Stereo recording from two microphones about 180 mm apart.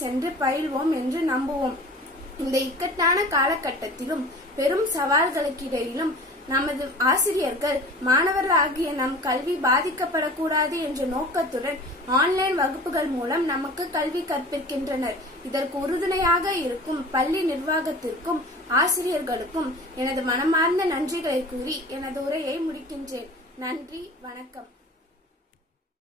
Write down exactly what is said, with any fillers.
சென்று பயில்வோம் என்று நம்புவோம். இந்த இக்கட்டான காலகட்டத்திலும் பெரும் சவால்களுக்கு இடையிலும் நமது ஆசிரியர்கள் மாணவர்களாகிய நம் கல்வி பாதிக்கப்படக்கூடாது என்ற நோக்கத்துடன் ஆன்லைன் வகுப்புகள் மூலம் நமக்கு கல்வி கற்பிக்கின்றனர். இதற்கு உறுதுணையாக இருக்கும் பள்ளி நிர்வாகத்திற்கும் ஆசிரியர்களுக்கும் எனது மனமார்ந்த நன்றிகளை கூறி எனது உரையை முடிக்கின்றேன். நன்றி, வணக்கம்.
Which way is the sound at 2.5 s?
20° right (ahead or behind).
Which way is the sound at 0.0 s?
20° right (ahead or behind).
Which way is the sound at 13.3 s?
20° right (ahead or behind).